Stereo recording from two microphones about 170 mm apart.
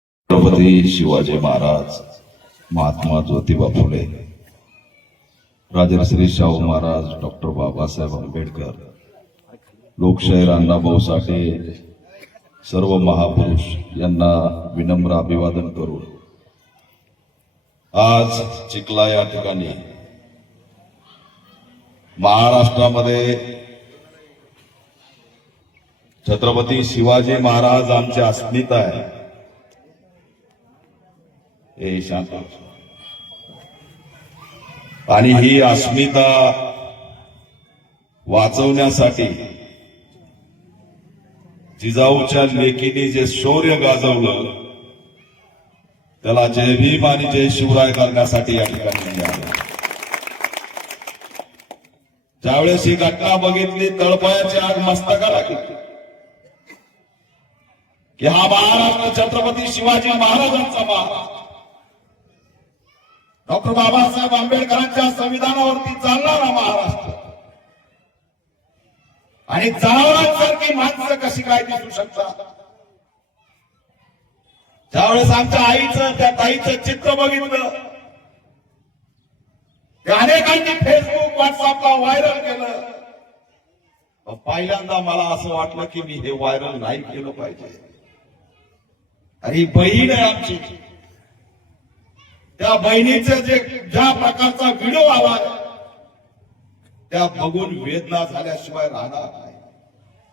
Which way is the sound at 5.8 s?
40° right (ahead or behind).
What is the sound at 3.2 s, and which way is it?
A man's voice, 40° right (ahead or behind).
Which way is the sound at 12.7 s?
40° right (ahead or behind).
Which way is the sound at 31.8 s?
50° right (ahead or behind).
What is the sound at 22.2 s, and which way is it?
Mantra, 35° right (ahead or behind).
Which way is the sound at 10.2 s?
35° right (ahead or behind).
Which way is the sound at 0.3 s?
40° right (ahead or behind).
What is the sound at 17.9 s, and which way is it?
A man's voice, 35° right (ahead or behind).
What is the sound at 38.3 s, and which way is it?
A man's voice, 45° right (ahead or behind).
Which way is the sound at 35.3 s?
55° right (ahead or behind).